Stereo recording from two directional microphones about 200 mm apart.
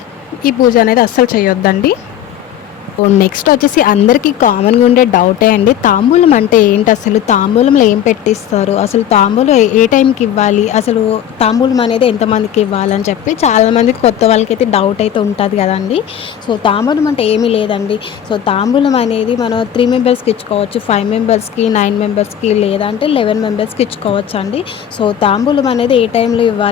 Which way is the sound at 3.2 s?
45° left (ahead or behind).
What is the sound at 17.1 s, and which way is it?
Speech, 30° left (ahead or behind).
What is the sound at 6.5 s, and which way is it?
Speech, 40° left (ahead or behind).